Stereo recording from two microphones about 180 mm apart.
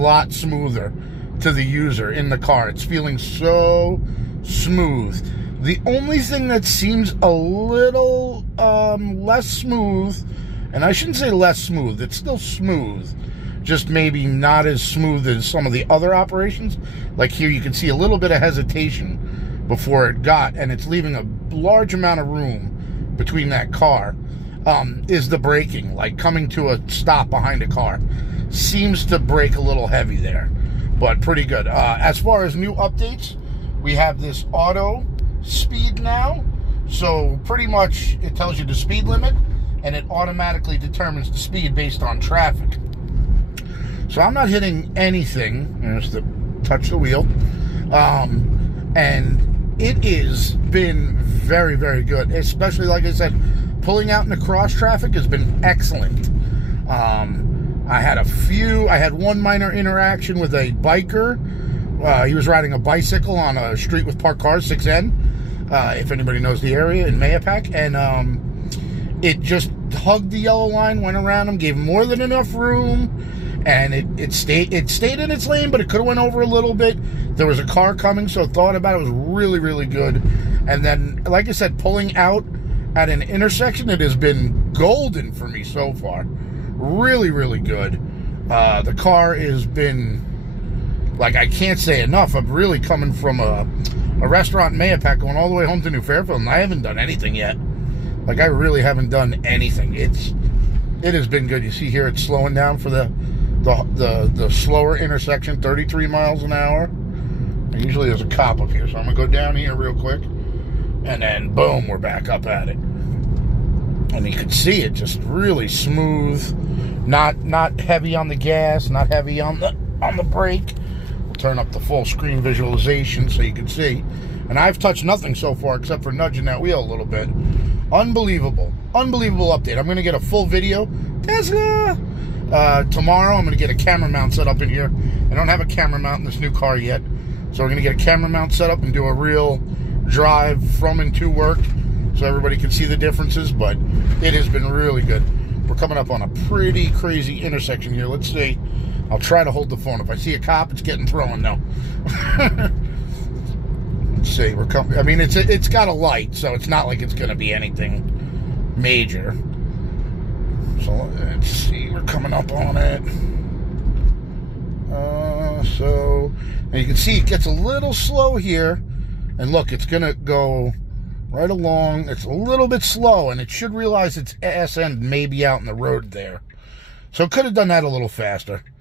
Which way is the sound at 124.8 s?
35° right (ahead or behind).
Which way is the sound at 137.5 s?
60° right (ahead or behind).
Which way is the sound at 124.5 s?
50° right (ahead or behind).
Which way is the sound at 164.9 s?
80° right.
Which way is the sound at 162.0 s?
80° right.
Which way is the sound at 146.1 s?
40° right (ahead or behind).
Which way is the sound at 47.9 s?
70° right (ahead or behind).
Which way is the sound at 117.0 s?
25° right (ahead or behind).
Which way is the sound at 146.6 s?
60° right (ahead or behind).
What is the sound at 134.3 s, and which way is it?
Speech, 55° right (ahead or behind).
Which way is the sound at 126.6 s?
60° right (ahead or behind).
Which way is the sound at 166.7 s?
75° right (ahead or behind).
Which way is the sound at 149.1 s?
60° right (ahead or behind).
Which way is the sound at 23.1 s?
75° right (ahead or behind).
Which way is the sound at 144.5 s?
60° right (ahead or behind).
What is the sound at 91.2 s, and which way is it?
Speech, 65° right (ahead or behind).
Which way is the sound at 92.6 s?
70° right (ahead or behind).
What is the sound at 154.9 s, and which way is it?
Speech, 65° right (ahead or behind).